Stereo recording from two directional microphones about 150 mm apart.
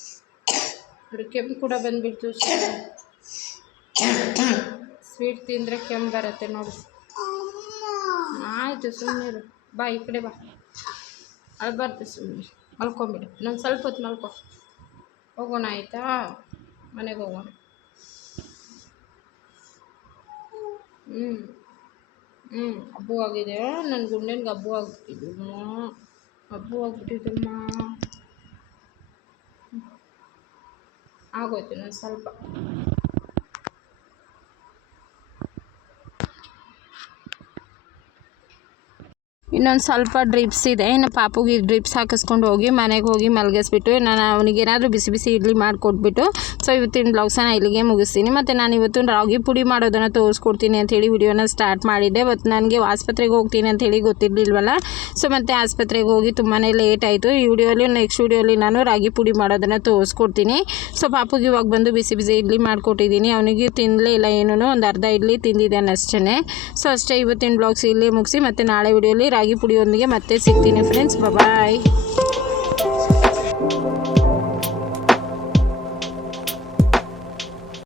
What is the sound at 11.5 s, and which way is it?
A woman's voice, 15° left (ahead or behind).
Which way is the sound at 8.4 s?
20° left (ahead or behind).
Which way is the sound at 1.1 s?
10° left (ahead or behind).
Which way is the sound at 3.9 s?
5° left (ahead or behind).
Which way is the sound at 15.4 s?
10° left (ahead or behind).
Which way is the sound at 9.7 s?
15° left (ahead or behind).